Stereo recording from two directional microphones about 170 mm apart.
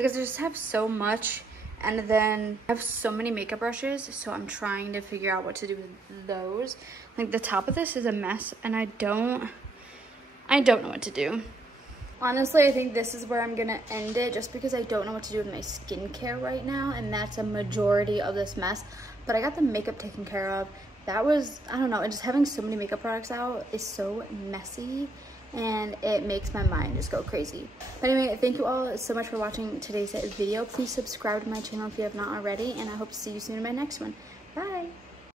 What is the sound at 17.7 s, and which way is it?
A woman's voice, 25° right (ahead or behind).